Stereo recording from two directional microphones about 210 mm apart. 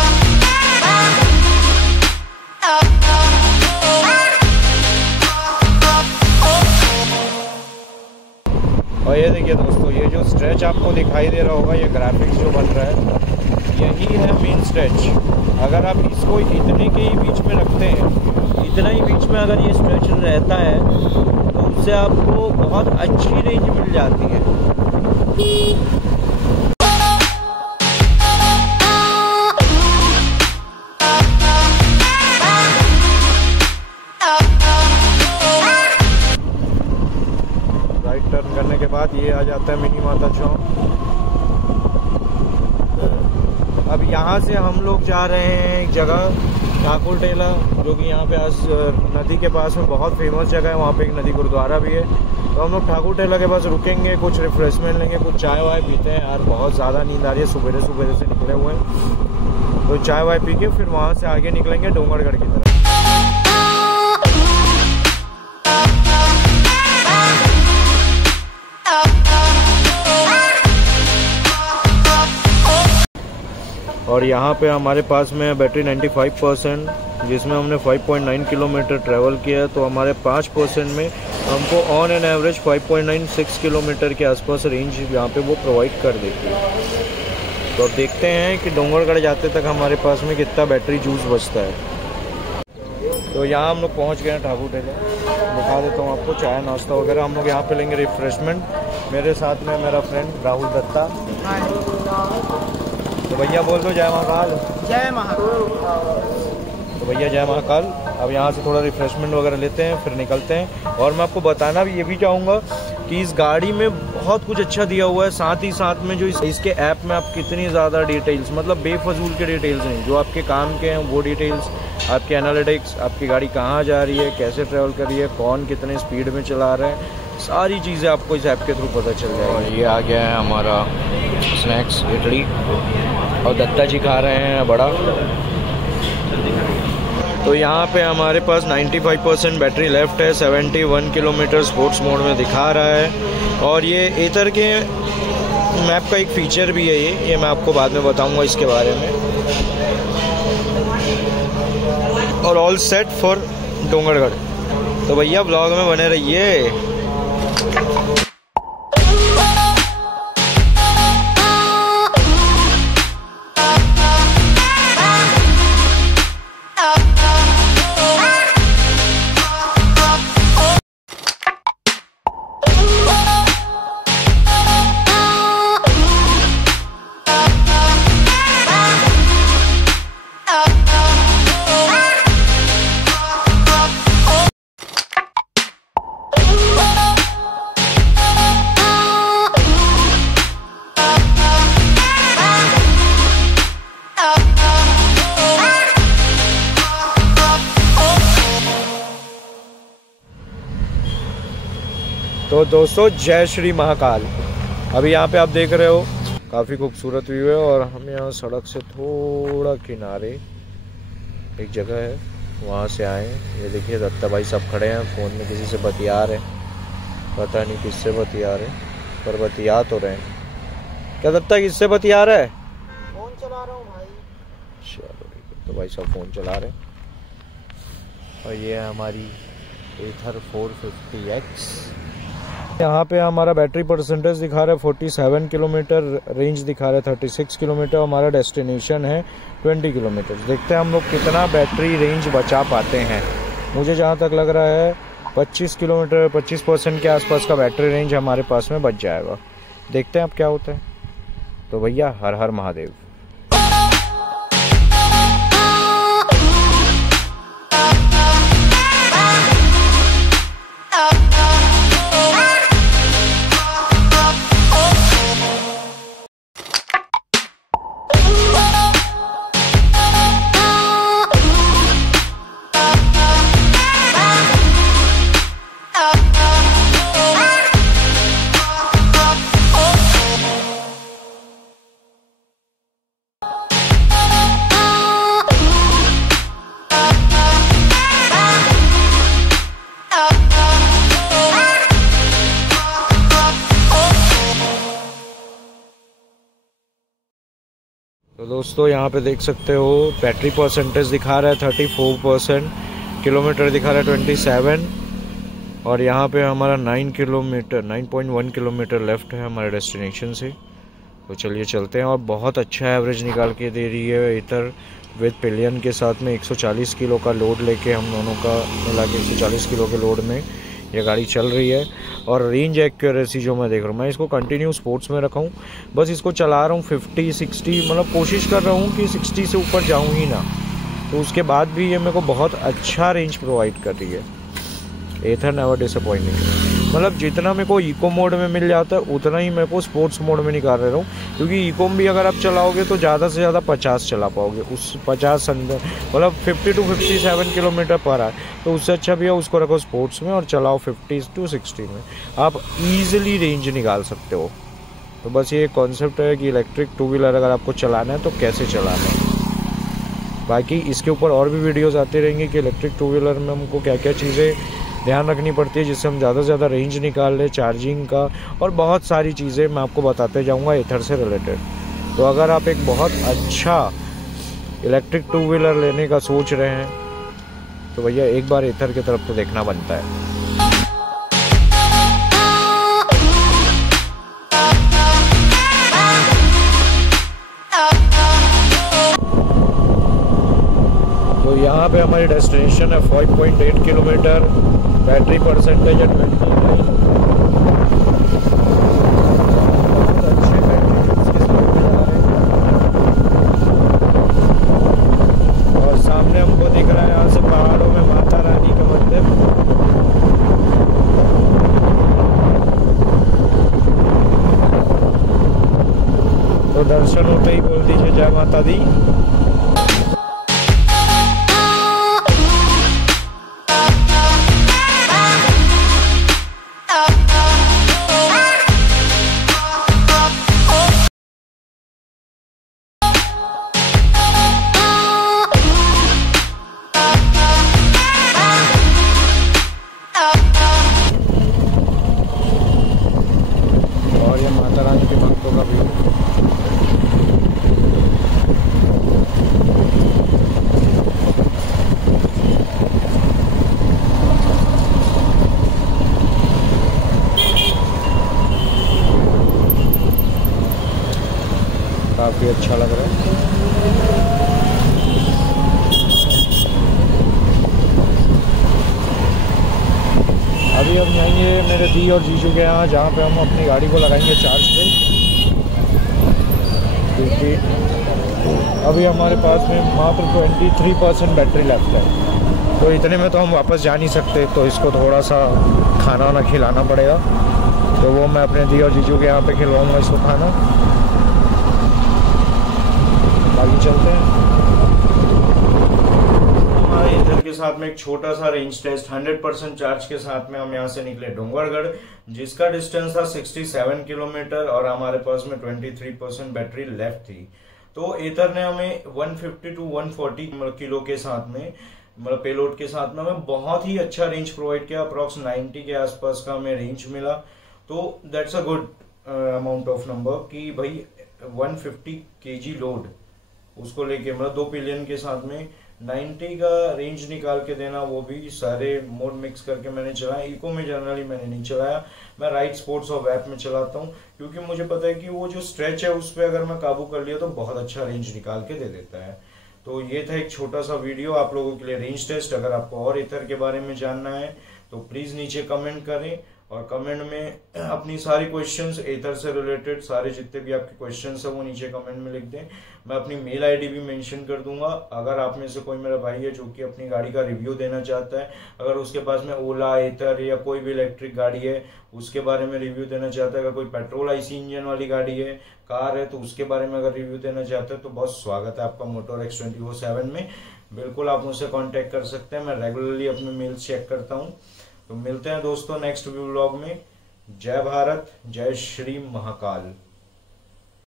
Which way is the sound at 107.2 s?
5° left (ahead or behind).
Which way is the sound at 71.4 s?
Centre (ahead or behind).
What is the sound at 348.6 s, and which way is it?
Speech, centre (ahead or behind).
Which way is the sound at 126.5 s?
5° right (ahead or behind).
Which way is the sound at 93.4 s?
Centre (ahead or behind).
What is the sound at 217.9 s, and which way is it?
Speech, 5° left (ahead or behind).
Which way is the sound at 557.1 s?
Centre (ahead or behind).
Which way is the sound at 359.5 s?
10° right (ahead or behind).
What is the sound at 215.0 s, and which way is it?
Speech, 50° right (ahead or behind).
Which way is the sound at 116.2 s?
5° right (ahead or behind).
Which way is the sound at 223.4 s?
Centre (ahead or behind).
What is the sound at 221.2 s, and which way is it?
Speech, 5° left (ahead or behind).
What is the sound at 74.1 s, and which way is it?
Speech, 5° left (ahead or behind).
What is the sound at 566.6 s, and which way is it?
Speech, centre (ahead or behind).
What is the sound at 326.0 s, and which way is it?
Speech, 5° left (ahead or behind).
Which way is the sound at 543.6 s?
Centre (ahead or behind).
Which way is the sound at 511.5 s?
Centre (ahead or behind).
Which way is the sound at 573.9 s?
Centre (ahead or behind).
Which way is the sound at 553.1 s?
Centre (ahead or behind).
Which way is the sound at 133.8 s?
15° right (ahead or behind).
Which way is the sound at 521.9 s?
Centre (ahead or behind).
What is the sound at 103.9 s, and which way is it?
Speech, 10° right (ahead or behind).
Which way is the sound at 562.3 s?
Centre (ahead or behind).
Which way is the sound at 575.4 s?
Centre (ahead or behind).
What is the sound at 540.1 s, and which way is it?
Speech, centre (ahead or behind).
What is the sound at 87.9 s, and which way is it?
Speech, 5° left (ahead or behind).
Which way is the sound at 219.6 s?
5° left (ahead or behind).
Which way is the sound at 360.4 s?
Centre (ahead or behind).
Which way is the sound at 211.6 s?
Centre (ahead or behind).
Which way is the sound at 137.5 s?
15° left (ahead or behind).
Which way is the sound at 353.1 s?
Centre (ahead or behind).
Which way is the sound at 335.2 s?
Centre (ahead or behind).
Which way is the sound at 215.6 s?
Centre (ahead or behind).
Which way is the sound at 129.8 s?
15° right (ahead or behind).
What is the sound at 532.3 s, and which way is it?
Speech, centre (ahead or behind).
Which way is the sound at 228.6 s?
10° right (ahead or behind).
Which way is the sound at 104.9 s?
5° left (ahead or behind).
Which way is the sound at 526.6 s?
Centre (ahead or behind).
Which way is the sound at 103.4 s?
5° left (ahead or behind).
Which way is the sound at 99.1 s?
10° right (ahead or behind).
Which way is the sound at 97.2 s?
Centre (ahead or behind).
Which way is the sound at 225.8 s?
Centre (ahead or behind).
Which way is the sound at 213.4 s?
55° right (ahead or behind).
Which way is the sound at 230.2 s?
25° right (ahead or behind).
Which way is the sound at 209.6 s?
5° left (ahead or behind).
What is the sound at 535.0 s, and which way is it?
Speech, centre (ahead or behind).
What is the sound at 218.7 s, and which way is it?
Vehicle, 55° right (ahead or behind).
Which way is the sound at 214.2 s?
5° left (ahead or behind).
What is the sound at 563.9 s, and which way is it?
Speech, centre (ahead or behind).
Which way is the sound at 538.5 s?
Centre (ahead or behind).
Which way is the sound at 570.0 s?
Centre (ahead or behind).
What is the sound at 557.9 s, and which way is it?
Speech, centre (ahead or behind).